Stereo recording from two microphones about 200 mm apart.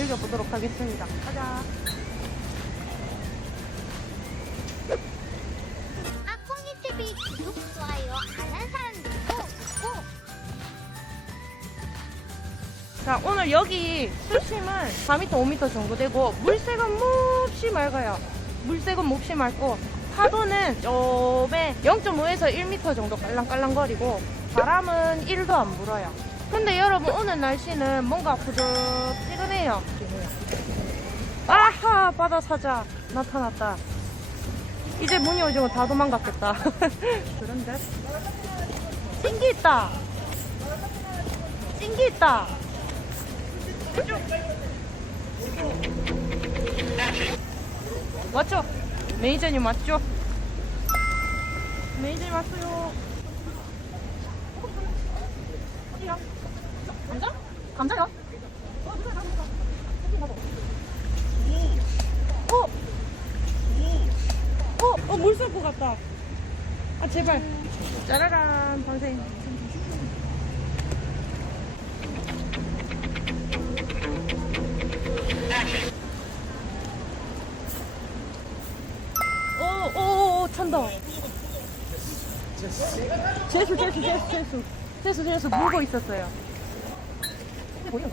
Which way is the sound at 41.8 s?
Centre (ahead or behind).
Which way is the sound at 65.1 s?
30° left (ahead or behind).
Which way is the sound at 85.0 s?
20° left (ahead or behind).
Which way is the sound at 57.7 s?
15° right (ahead or behind).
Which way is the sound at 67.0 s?
35° left (ahead or behind).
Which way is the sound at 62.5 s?
10° left (ahead or behind).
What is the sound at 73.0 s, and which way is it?
Music, 5° right (ahead or behind).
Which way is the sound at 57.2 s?
25° right (ahead or behind).